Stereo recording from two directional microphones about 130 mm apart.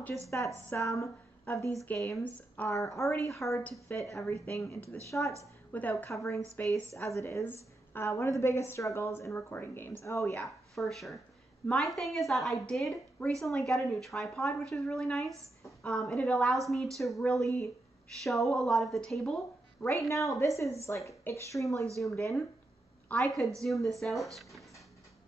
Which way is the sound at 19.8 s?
20° left (ahead or behind).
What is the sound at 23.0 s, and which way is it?
Speech, centre (ahead or behind).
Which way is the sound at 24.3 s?
Centre (ahead or behind).